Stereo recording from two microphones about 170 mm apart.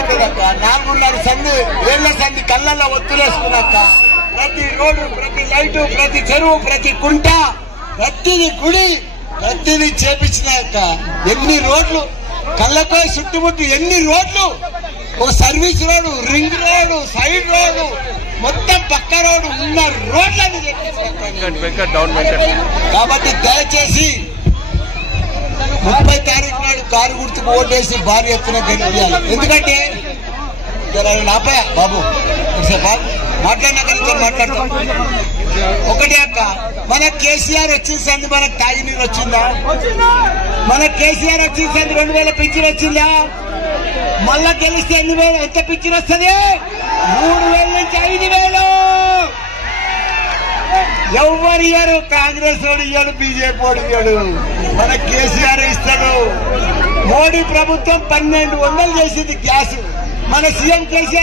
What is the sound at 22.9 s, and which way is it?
A man's voice, 35° left (ahead or behind).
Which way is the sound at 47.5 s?
40° left (ahead or behind).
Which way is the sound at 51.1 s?
40° left (ahead or behind).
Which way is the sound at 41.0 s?
40° left (ahead or behind).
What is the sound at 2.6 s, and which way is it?
A man's voice, 30° left (ahead or behind).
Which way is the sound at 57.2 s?
45° left (ahead or behind).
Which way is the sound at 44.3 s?
40° left (ahead or behind).